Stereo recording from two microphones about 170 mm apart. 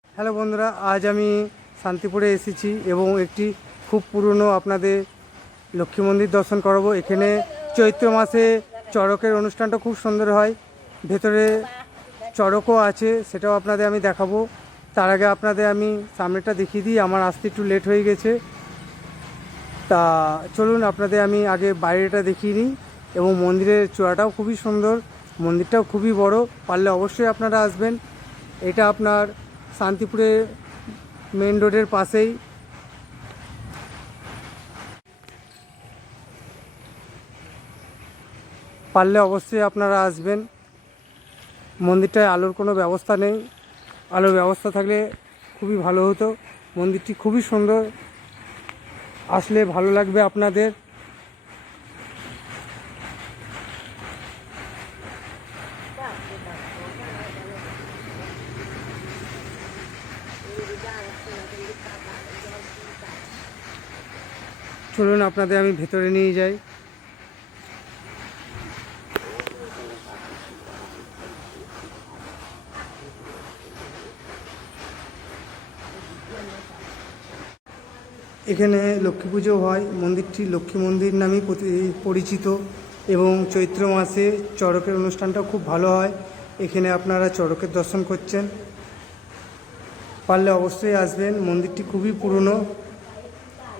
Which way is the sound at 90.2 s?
20° left (ahead or behind).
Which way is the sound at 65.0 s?
30° left (ahead or behind).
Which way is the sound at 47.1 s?
25° left (ahead or behind).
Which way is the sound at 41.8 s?
15° left (ahead or behind).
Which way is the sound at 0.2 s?
10° left (ahead or behind).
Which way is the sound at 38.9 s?
10° left (ahead or behind).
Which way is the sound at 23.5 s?
15° left (ahead or behind).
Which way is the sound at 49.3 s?
20° left (ahead or behind).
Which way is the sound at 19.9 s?
15° left (ahead or behind).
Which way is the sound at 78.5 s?
20° left (ahead or behind).